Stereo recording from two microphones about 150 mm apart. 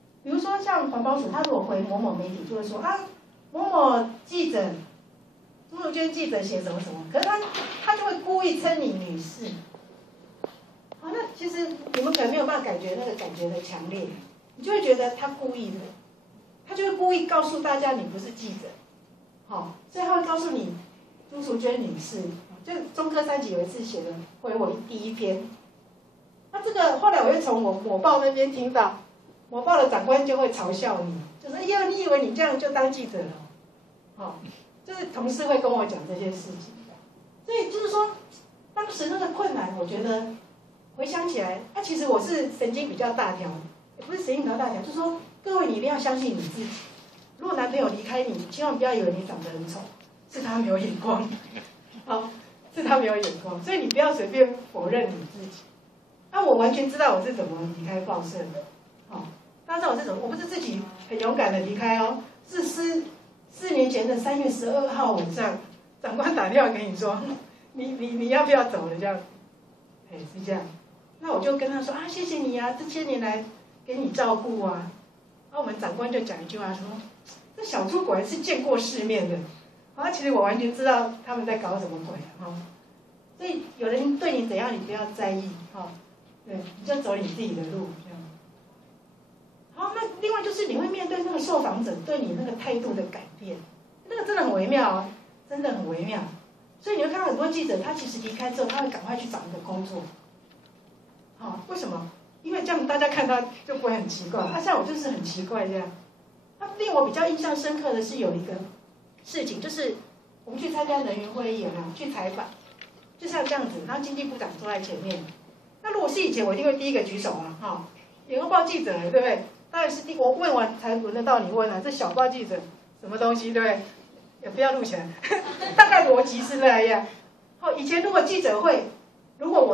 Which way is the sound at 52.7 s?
Centre (ahead or behind).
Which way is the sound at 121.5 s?
20° left (ahead or behind).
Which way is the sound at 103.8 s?
15° left (ahead or behind).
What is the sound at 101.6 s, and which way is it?
A woman's voice, centre (ahead or behind).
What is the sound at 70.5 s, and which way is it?
A woman's voice, centre (ahead or behind).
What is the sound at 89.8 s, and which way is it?
A woman's voice, centre (ahead or behind).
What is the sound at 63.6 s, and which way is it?
A woman's voice, centre (ahead or behind).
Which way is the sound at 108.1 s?
5° left (ahead or behind).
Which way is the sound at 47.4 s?
Centre (ahead or behind).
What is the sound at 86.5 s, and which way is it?
A woman's voice, 5° left (ahead or behind).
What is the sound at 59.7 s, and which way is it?
A woman's voice, centre (ahead or behind).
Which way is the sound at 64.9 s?
Centre (ahead or behind).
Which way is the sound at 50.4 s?
Centre (ahead or behind).